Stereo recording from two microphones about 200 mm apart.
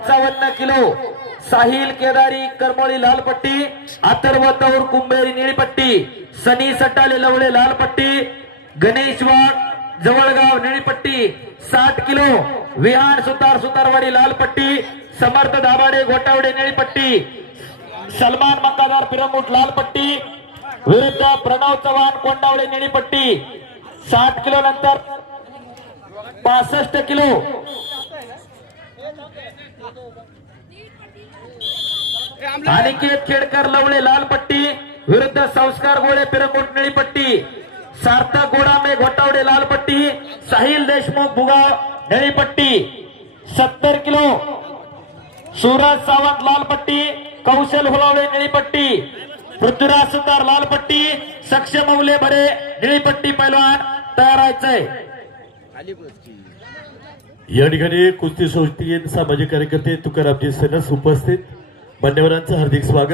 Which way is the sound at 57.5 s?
45° left (ahead or behind).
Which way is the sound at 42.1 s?
35° left (ahead or behind).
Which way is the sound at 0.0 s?
55° left (ahead or behind).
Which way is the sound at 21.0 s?
30° left (ahead or behind).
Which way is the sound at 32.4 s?
50° left (ahead or behind).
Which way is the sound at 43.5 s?
35° left (ahead or behind).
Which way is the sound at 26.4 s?
30° left (ahead or behind).